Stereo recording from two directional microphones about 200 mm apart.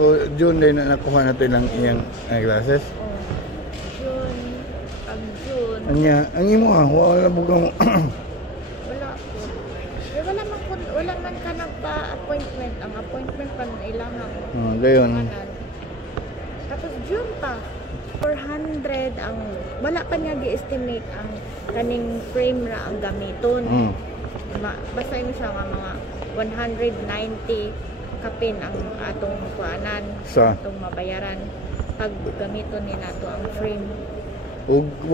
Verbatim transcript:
So, June din na nakuha natin ang iyang glasses. Oh. June, ang June. Anya, ang imo ha, wala bugang wala po. Eh, wala man wala man ka nagpa-appointment. Ang appointment pa ilangan. Oh, gayon. Tapos June pa. four hundred ang wala pa niya gi-estimate ang kaning frame ra ang gamiton. Mm. Basta mo siya nga mga one hundred ninety kapin ang atong kuanan sa atong mabayaran pag gamiton ni nato ang frame.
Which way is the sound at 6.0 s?
50° left (ahead or behind).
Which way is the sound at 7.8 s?
50° left (ahead or behind).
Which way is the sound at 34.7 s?
50° left (ahead or behind).